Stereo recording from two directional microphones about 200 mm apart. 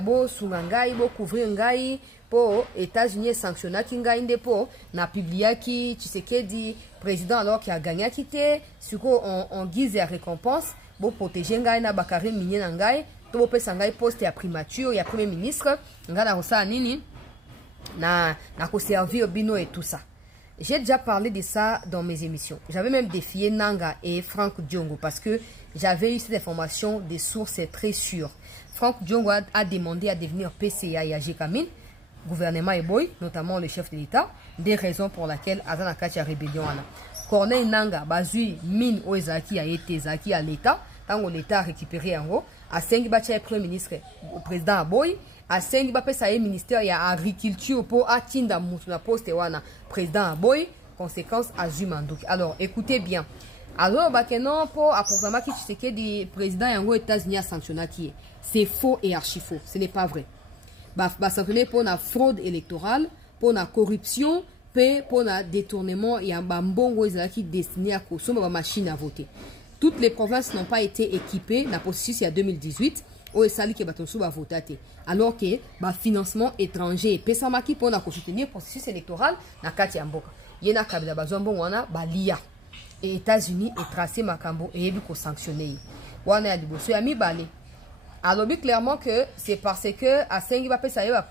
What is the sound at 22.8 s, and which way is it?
Speech, 15° right (ahead or behind).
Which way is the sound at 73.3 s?
55° left (ahead or behind).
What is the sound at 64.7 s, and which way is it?
A woman's voice, 15° right (ahead or behind).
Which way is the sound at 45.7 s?
15° right (ahead or behind).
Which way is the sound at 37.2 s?
15° right (ahead or behind).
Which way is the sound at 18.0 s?
15° right (ahead or behind).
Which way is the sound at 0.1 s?
15° right (ahead or behind).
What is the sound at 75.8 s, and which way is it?
A woman's voice, 20° right (ahead or behind).